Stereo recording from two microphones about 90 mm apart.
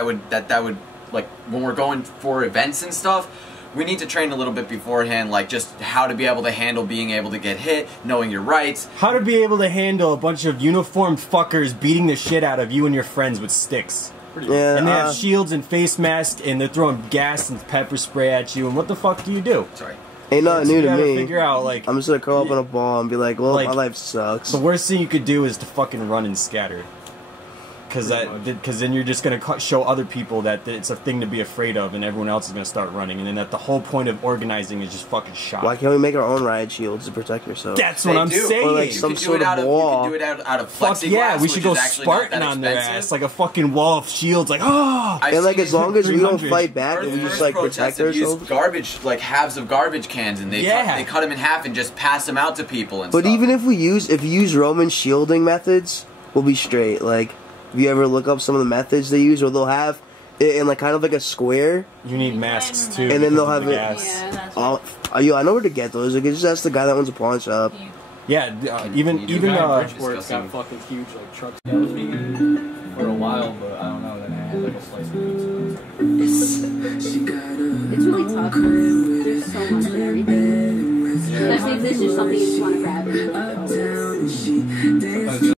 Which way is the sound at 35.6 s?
50° left (ahead or behind).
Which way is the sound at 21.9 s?
50° left (ahead or behind).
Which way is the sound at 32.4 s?
50° right (ahead or behind).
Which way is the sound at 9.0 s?
55° right (ahead or behind).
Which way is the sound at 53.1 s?
50° left (ahead or behind).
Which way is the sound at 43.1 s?
60° right (ahead or behind).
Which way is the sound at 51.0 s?
Centre (ahead or behind).